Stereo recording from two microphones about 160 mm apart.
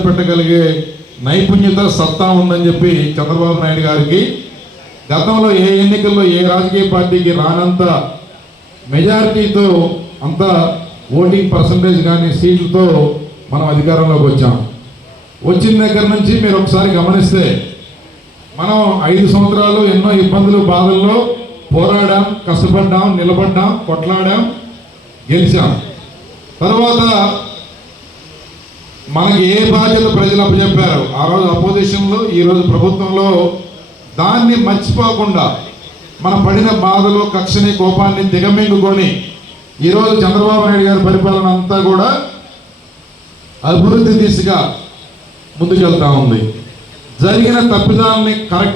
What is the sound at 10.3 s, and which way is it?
A man's voice, 40° right (ahead or behind).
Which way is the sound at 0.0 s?
30° right (ahead or behind).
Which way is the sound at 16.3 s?
35° right (ahead or behind).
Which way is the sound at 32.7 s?
35° right (ahead or behind).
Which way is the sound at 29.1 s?
40° right (ahead or behind).